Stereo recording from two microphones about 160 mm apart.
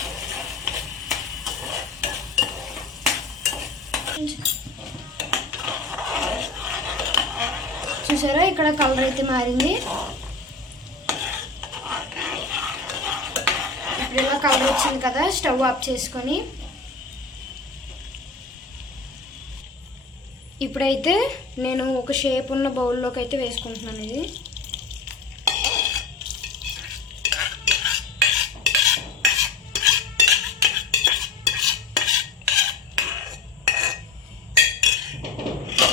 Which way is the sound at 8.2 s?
25° right (ahead or behind).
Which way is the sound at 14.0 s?
20° right (ahead or behind).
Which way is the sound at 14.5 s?
Centre (ahead or behind).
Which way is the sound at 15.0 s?
25° right (ahead or behind).